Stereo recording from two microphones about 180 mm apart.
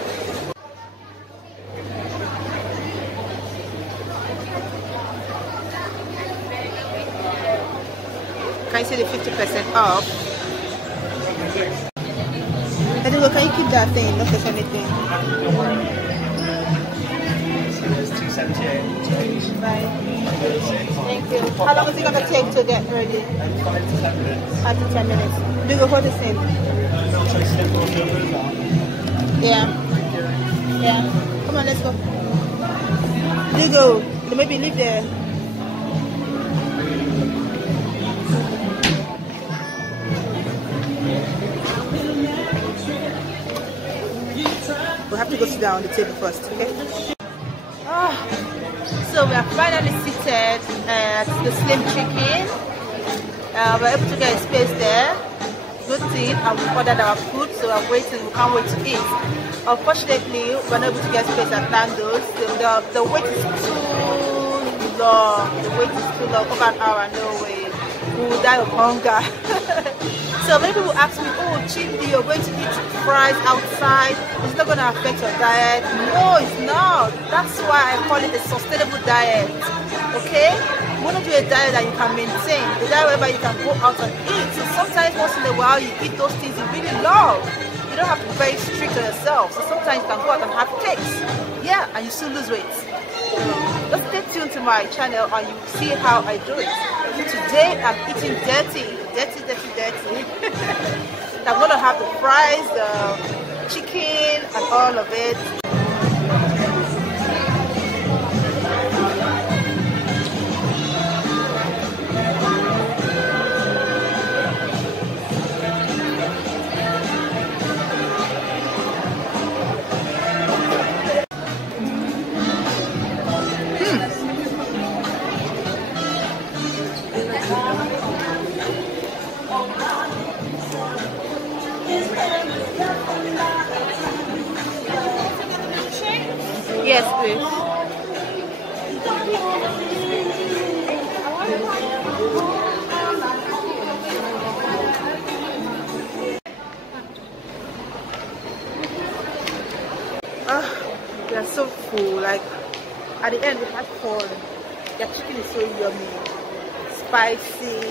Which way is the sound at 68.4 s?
5° left (ahead or behind).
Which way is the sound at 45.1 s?
10° right (ahead or behind).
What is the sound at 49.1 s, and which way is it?
Speech, 5° left (ahead or behind).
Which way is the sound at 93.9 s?
10° left (ahead or behind).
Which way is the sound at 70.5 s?
Centre (ahead or behind).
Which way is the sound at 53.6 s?
5° left (ahead or behind).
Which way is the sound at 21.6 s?
15° right (ahead or behind).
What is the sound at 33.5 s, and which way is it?
Speech, 15° right (ahead or behind).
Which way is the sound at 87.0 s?
Centre (ahead or behind).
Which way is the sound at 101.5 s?
Centre (ahead or behind).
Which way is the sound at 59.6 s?
5° left (ahead or behind).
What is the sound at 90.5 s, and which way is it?
A woman's voice, 5° left (ahead or behind).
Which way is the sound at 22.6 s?
20° right (ahead or behind).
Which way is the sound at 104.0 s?
5° left (ahead or behind).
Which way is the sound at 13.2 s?
25° left (ahead or behind).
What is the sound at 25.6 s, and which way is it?
Speech, 10° right (ahead or behind).